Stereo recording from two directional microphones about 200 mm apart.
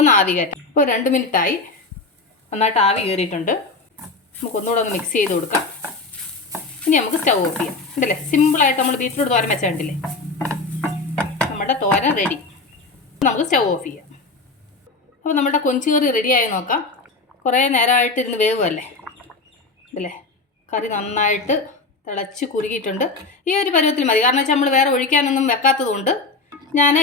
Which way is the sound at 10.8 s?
5° left (ahead or behind).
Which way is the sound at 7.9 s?
40° left (ahead or behind).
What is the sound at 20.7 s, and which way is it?
A woman's voice, 35° left (ahead or behind).